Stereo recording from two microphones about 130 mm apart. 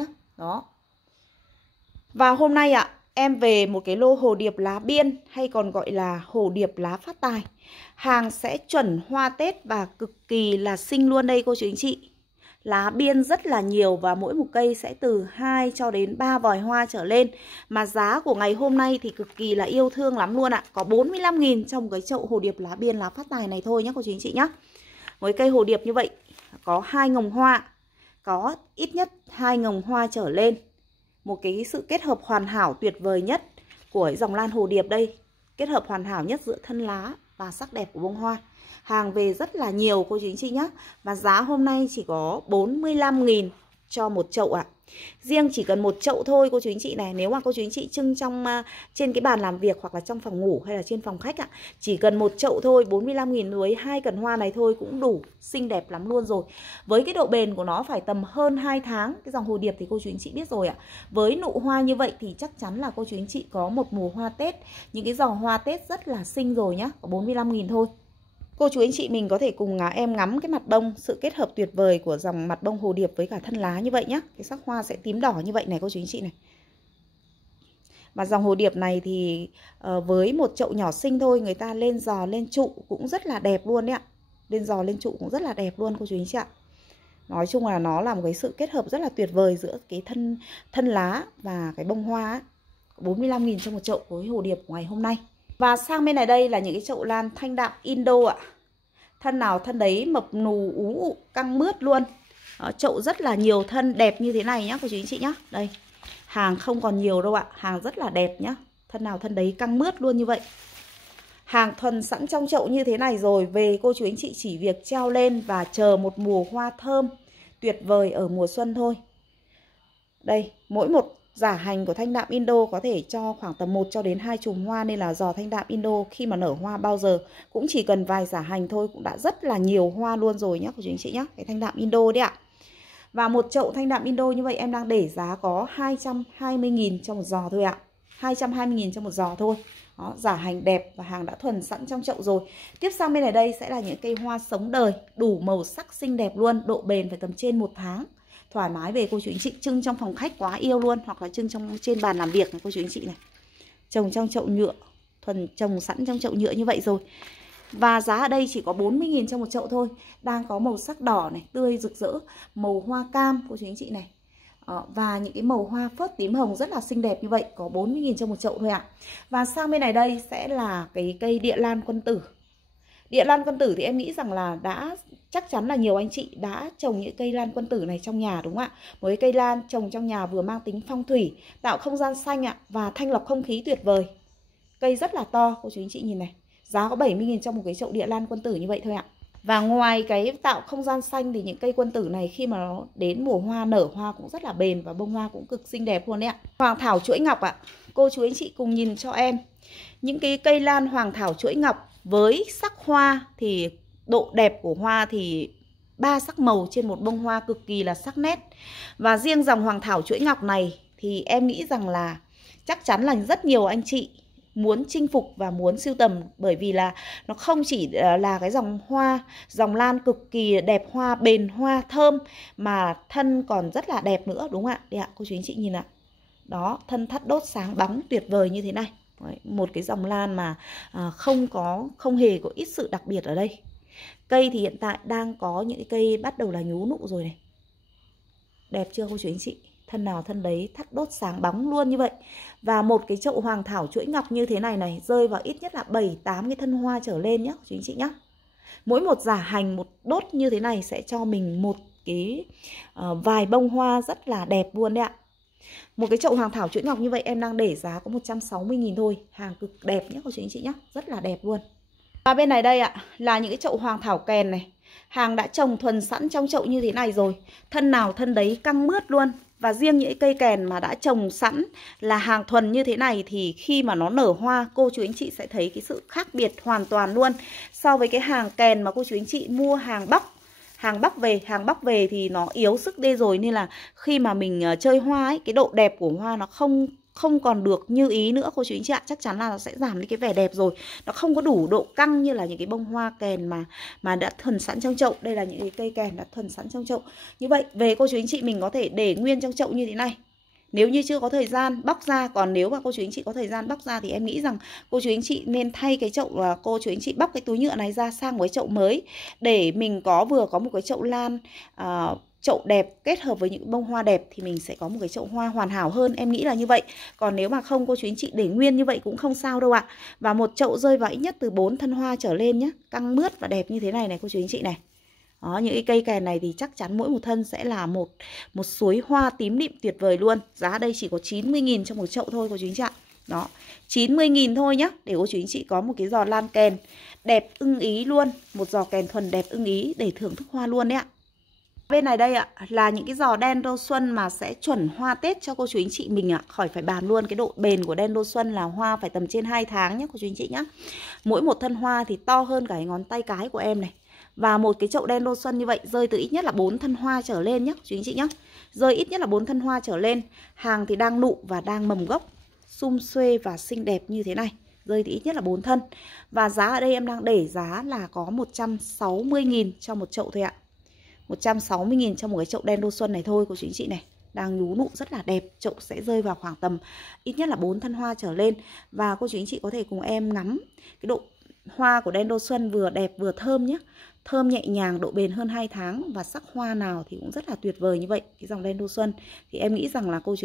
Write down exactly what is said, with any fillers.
Đó. Và hôm nay ạ, à, em về một cái lô hồ điệp lá biên hay còn gọi là hồ điệp lá phát tài. Hàng sẽ chuẩn hoa Tết và cực kỳ là xinh luôn đây cô chú anh chị. Lá biên rất là nhiều và mỗi một cây sẽ từ hai cho đến ba vòi hoa trở lên. Mà giá của ngày hôm nay thì cực kỳ là yêu thương lắm luôn ạ. Có bốn mươi lăm nghìn trong cái chậu hồ điệp lá biên lá phát tài này thôi nhé cô chú anh chị nhé. Với cây hồ điệp như vậy có hai ngồng hoa, có ít nhất hai ngồng hoa trở lên. Một cái sự kết hợp hoàn hảo tuyệt vời nhất của dòng lan hồ điệp đây. Kết hợp hoàn hảo nhất giữa thân lá và sắc đẹp của bông hoa. Hàng về rất là nhiều cô chú anh chị nhé. Và giá hôm nay chỉ có bốn mươi lăm nghìn cho một chậu ạ. Riêng chỉ cần một chậu thôi cô chú anh chị này. Nếu mà cô chú anh chị trưng trong uh, trên cái bàn làm việc hoặc là trong phòng ngủ hay là trên phòng khách ạ, chỉ cần một chậu thôi, bốn mươi lăm nghìn với hai cần hoa này thôi cũng đủ xinh đẹp lắm luôn rồi. Với cái độ bền của nó phải tầm hơn hai tháng. Cái dòng hồ điệp thì cô chú anh chị biết rồi ạ. Với nụ hoa như vậy thì chắc chắn là cô chú anh chị có một mùa hoa Tết, những cái giò hoa Tết rất là xinh rồi nhá. Có bốn mươi lăm nghìn thôi. Cô chú anh chị mình có thể cùng em ngắm cái mặt bông, sự kết hợp tuyệt vời của dòng mặt bông hồ điệp với cả thân lá như vậy nhé. Cái sắc hoa sẽ tím đỏ như vậy này cô chú anh chị này. Và dòng hồ điệp này thì uh, với một chậu nhỏ xinh thôi, người ta lên giò lên trụ cũng rất là đẹp luôn đấy ạ. Lên giò lên trụ cũng rất là đẹp luôn cô chú anh chị ạ. Nói chung là nó là một cái sự kết hợp rất là tuyệt vời giữa cái thân thân lá và cái bông hoa ấy. bốn mươi lăm nghìn cho một chậu với hồ điệp của ngày hôm nay. Và sang bên này đây là những cái chậu lan thanh đạm Indo ạ. Thân nào thân đấy mập nù ú ụ căng mướt luôn. Đó, chậu rất là nhiều thân đẹp như thế này nhá cô chú anh chị nhá. Đây, hàng không còn nhiều đâu ạ. Hàng rất là đẹp nhá. Thân nào thân đấy căng mướt luôn như vậy. Hàng thuần sẵn trong chậu như thế này rồi. Về cô chú anh chị chỉ việc treo lên và chờ một mùa hoa thơm tuyệt vời ở mùa xuân thôi. Đây, mỗi một giả hành của thanh đạm Indo có thể cho khoảng tầm một cho đến hai chùm hoa, nên là giò thanh đạm Indo khi mà nở hoa bao giờ cũng chỉ cần vài giả hành thôi cũng đã rất là nhiều hoa luôn rồi nhá cô chú anh chị nhá. Cái thanh đạm Indo đấy ạ. Và một chậu thanh đạm Indo như vậy em đang để giá có hai trăm hai mươi nghìn cho một giò thôi ạ. hai trăm hai mươi nghìn cho một giò thôi. Đó, giả hành đẹp và hàng đã thuần sẵn trong chậu rồi. Tiếp sang bên này đây sẽ là những cây hoa sống đời, đủ màu sắc xinh đẹp luôn, độ bền phải tầm trên một tháng. Thoải mái về cô chú anh chị trưng trong phòng khách quá yêu luôn, hoặc là trưng trong trên bàn làm việc này cô chú anh chị này. Trồng trong chậu nhựa, thuần trồng sẵn trong chậu nhựa như vậy rồi. Và giá ở đây chỉ có bốn mươi nghìn cho một chậu thôi. Đang có màu sắc đỏ này, tươi rực rỡ, màu hoa cam cô chú anh chị này. Đó, và những cái màu hoa phớt tím hồng rất là xinh đẹp như vậy, có bốn mươi nghìn cho một chậu thôi ạ. Và sang bên này đây sẽ là cái cây địa lan quân tử. Địa lan quân tử thì em nghĩ rằng là đã chắc chắn là nhiều anh chị đã trồng những cây lan quân tử này trong nhà đúng không ạ? Một cái cây lan trồng trong nhà vừa mang tính phong thủy, tạo không gian xanh ạ, và thanh lọc không khí tuyệt vời. Cây rất là to cô chú anh chị nhìn này. Giá có bảy mươi nghìn trong một cái chậu địa lan quân tử như vậy thôi ạ. Và ngoài cái tạo không gian xanh thì những cây quân tử này khi mà nó đến mùa hoa nở hoa cũng rất là bền và bông hoa cũng cực xinh đẹp luôn đấy ạ. Hoàng thảo chuỗi ngọc ạ. Cô chú anh chị cùng nhìn cho em. Những cái cây lan hoàng thảo chuỗi ngọc với sắc hoa thì độ đẹp của hoa thì ba sắc màu trên một bông hoa cực kỳ là sắc nét. Và riêng dòng hoàng thảo chuỗi ngọc này thì em nghĩ rằng là chắc chắn là rất nhiều anh chị muốn chinh phục và muốn sưu tầm, bởi vì là nó không chỉ là cái dòng hoa, dòng lan cực kỳ đẹp hoa, bền hoa, thơm, mà thân còn rất là đẹp nữa, đúng không ạ? Đây ạ, cô chú anh chị nhìn ạ. Đó, thân thắt đốt sáng bóng tuyệt vời như thế này. Đấy, một cái dòng lan mà à, không có không hề có ít sự đặc biệt ở đây. Cây thì hiện tại đang có những cái cây bắt đầu là nhú nụ rồi này. Đẹp chưa cô chú anh chị? Thân nào thân đấy thắt đốt sáng bóng luôn như vậy. Và một cái chậu hoàng thảo chuỗi ngọc như thế này này rơi vào ít nhất là bảy tám cái thân hoa trở lên nhé chú anh chị nhé. Mỗi một giả hành, một đốt như thế này sẽ cho mình một cái uh, vài bông hoa rất là đẹp luôn đấy ạ. Một cái chậu hoàng thảo chuỗi ngọc như vậy em đang để giá có một trăm sáu mươi nghìn thôi. Hàng cực đẹp nhé cô chú anh chị nhé. Rất là đẹp luôn. Và bên này đây ạ là những cái chậu hoàng thảo kèn này. Hàng đã trồng thuần sẵn trong chậu như thế này rồi. Thân nào thân đấy căng mướt luôn. Và riêng những cây kèn mà đã trồng sẵn là hàng thuần như thế này thì khi mà nó nở hoa, cô chú anh chị sẽ thấy cái sự khác biệt hoàn toàn luôn. So với cái hàng kèn mà cô chú anh chị mua hàng bóc, hàng bóc về, hàng bóc về thì nó yếu sức đi rồi, nên là khi mà mình chơi hoa ấy, cái độ đẹp của hoa nó không không còn được như ý nữa cô chú anh chị ạ. Chắc chắn là nó sẽ giảm đi cái vẻ đẹp rồi. Nó không có đủ độ căng như là những cái bông hoa kèn mà mà đã thuần sẵn trong chậu. Đây là những cái cây kèn đã thuần sẵn trong chậu. Như vậy về cô chú anh chị mình có thể để nguyên trong chậu như thế này. Nếu như chưa có thời gian bóc ra, còn nếu mà cô chú anh chị có thời gian bóc ra thì em nghĩ rằng cô chú anh chị nên thay cái chậu, và cô chú anh chị bóc cái túi nhựa này ra sang một cái chậu mới, để mình có vừa có một cái chậu lan uh, chậu đẹp kết hợp với những bông hoa đẹp thì mình sẽ có một cái chậu hoa hoàn hảo hơn, em nghĩ là như vậy. Còn nếu mà không, cô chú anh chị để nguyên như vậy cũng không sao đâu ạ. Và một chậu rơi vào ít nhất từ bốn thân hoa trở lên nhé, căng mướt và đẹp như thế này này cô chú anh chị này. Đó, những cái cây kèn này thì chắc chắn mỗi một thân sẽ là một một suối hoa tím lịm tuyệt vời luôn. Giá đây chỉ có chín mươi nghìn trong một chậu thôi cô chú anh chị ạ. Đó, chín mươi nghìn thôi nhá, để cô chú anh chị có một cái giò lan kèn đẹp ưng ý luôn, một giò kèn thuần đẹp ưng ý để thưởng thức hoa luôn đấy ạ. Bên này đây ạ là những cái giò đen đô xuân mà sẽ chuẩn hoa Tết cho cô chú anh chị mình ạ. Khỏi phải bàn luôn, cái độ bền của đen đô xuân là hoa phải tầm trên hai tháng nhé cô chú anh chị nhé. Mỗi một thân hoa thì to hơn cả cái ngón tay cái của em này. Và một cái chậu đen đô xuân như vậy rơi từ ít nhất là bốn thân hoa trở lên nhé chú anh chị nhé. Rơi ít nhất là bốn thân hoa trở lên. Hàng thì đang nụ và đang mầm gốc, sum xuê và xinh đẹp như thế này. Rơi thì ít nhất là bốn thân. Và giá ở đây em đang để giá là có một trăm sáu mươi nghìn cho một chậu thôi ạ. một trăm sáu mươi nghìn cho một cái chậu đen đô xuân này thôi cô chú anh chị này. Đang nhú nụ rất là đẹp. Chậu sẽ rơi vào khoảng tầm ít nhất là bốn thân hoa trở lên. Và cô chú anh chị có thể cùng em ngắm cái độ hoa của đen đô xuân vừa đẹp vừa thơm nhé. Thơm nhẹ nhàng, độ bền hơn hai tháng. Và sắc hoa nào thì cũng rất là tuyệt vời như vậy. Cái dòng đen đô xuân thì em nghĩ rằng là cô chú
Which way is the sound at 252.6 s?
10° right (ahead or behind).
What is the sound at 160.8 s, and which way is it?
A woman's voice, 20° right (ahead or behind).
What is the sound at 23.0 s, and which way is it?
A woman's voice, 30° right (ahead or behind).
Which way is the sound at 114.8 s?
10° right (ahead or behind).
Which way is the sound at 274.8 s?
10° left (ahead or behind).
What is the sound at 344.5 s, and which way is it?
Speech, 5° right (ahead or behind).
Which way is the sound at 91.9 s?
10° right (ahead or behind).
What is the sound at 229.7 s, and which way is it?
Speech, 10° right (ahead or behind).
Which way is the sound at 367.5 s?
15° right (ahead or behind).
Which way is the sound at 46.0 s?
10° right (ahead or behind).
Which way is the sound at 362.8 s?
10° left (ahead or behind).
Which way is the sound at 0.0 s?
25° right (ahead or behind).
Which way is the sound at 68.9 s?
Centre (ahead or behind).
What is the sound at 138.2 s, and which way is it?
A woman's voice, 15° right (ahead or behind).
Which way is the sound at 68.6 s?
Centre (ahead or behind).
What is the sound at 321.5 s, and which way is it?
Speech, centre (ahead or behind).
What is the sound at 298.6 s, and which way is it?
Speech, 5° right (ahead or behind).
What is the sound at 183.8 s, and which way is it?
A woman's voice, 10° right (ahead or behind).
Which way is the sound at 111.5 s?
15° right (ahead or behind).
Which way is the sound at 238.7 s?
15° right (ahead or behind).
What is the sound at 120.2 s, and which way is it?
A woman's voice, 15° right (ahead or behind).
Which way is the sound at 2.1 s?
Centre (ahead or behind).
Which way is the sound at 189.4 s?
5° left (ahead or behind).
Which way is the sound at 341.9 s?
10° right (ahead or behind).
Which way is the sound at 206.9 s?
Centre (ahead or behind).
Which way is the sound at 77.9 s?
5° right (ahead or behind).